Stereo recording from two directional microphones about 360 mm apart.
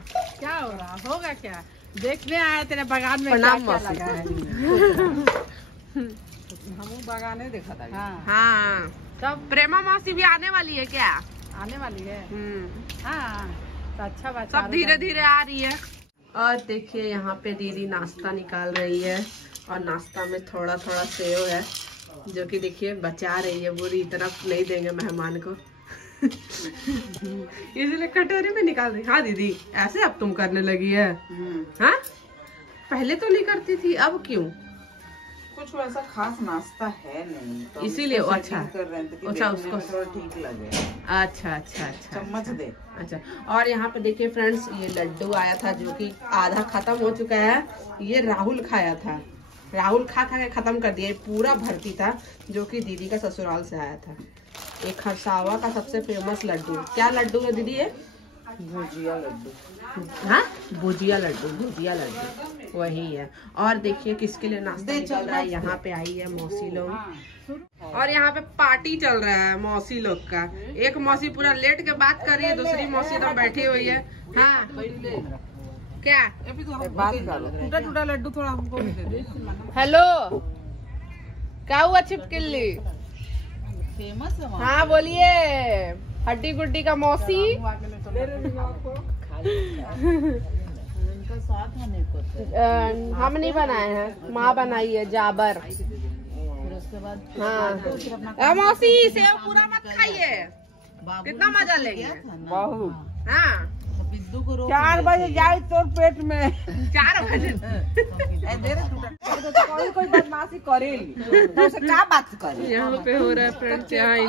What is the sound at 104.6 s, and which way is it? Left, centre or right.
A woman's voice, centre.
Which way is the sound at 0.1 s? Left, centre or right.
Centre.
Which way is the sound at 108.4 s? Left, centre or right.
Centre.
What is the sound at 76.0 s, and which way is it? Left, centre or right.
A woman's voice, centre.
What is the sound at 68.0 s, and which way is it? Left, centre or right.
A woman's voice, centre.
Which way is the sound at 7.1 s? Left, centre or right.
Centre.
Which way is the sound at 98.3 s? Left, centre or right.
Centre.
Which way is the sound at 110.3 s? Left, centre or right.
Centre.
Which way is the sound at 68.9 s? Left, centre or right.
Centre.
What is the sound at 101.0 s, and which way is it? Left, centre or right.
Speech, left.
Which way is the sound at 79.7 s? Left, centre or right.
Centre.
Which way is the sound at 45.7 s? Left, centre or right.
Centre.